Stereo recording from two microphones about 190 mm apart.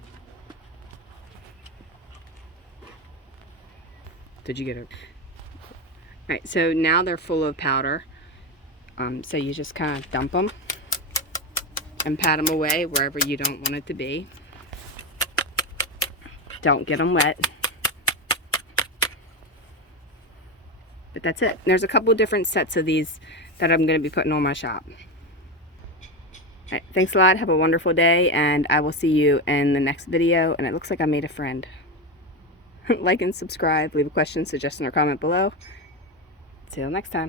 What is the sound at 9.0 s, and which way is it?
Speech, 80° left.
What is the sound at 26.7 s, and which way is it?
Speech, 80° left.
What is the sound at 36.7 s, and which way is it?
Speech, 80° left.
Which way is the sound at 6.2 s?
65° left (ahead or behind).